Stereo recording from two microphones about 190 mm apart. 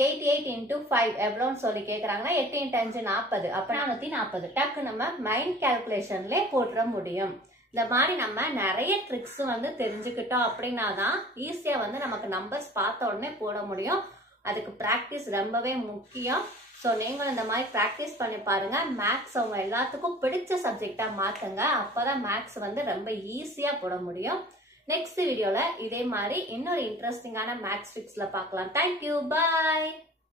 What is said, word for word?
eighty-eight into five எவ்வளவுன்னு சொல்லி கேக்குறாங்கன்னா eight into five forty அப்ப நானூத்தி நாற்பது டக்கு நம்ம மைண்ட் கால்குலேஷன்ல போட்ற முடியும். இந்த மாதிரி நம்ம நிறைய ட்ரிக்ஸ் வந்து தெரிஞ்சுக்கிட்டோம் அப்படினா தான் ஈஸியா வந்து நமக்கு நம்பர்ஸ் பார்த்த உடனே போட முடியும். அதுக்கு பிராக்டிஸ் ரொம்பவே முக்கியம். சோ நீங்களும் இந்த மாதிரி பிராக்டிஸ் பண்ணி பாருங்க. மேத்ஸ் உங்க எல்லாத்துக்கும் பிடிச்ச சப்ஜெக்ட்டா மாத்துங்க. அப்பதான் மேத்ஸ் வந்து ரொம்ப ஈஸியா போட முடியும். நெக்ஸ்ட் வீடியோல இதே மாதிரி இன்னொரு இன்ட்ரெஸ்டிங்கான மேத்ஸ் ட்ரிக்ஸ்ல பார்க்கலாம். Thank you. Bye.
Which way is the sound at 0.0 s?
10° right (ahead or behind).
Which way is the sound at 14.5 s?
15° right (ahead or behind).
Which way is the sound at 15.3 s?
15° right (ahead or behind).